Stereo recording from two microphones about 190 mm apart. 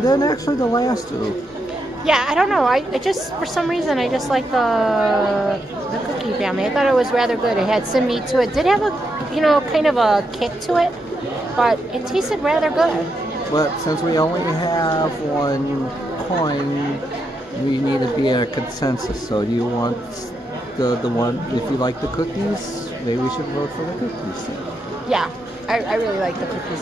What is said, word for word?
than actually the last two. Yeah, I don't know. I, I just, for some reason, I just like the the Cookie family. I thought it was rather good. It had some meat to it. It did have a, you know, kind of a kick to it, but it tasted rather good. But since we only have one coin, we need to be at a consensus. So do you want the the one, if you like the cookies, maybe we should vote for the cookies. Yeah, I, I really like the cookies.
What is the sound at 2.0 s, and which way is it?
A woman's voice, 5° right (ahead or behind).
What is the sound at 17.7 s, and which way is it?
Speech, 20° left (ahead or behind).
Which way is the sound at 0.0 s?
20° left (ahead or behind).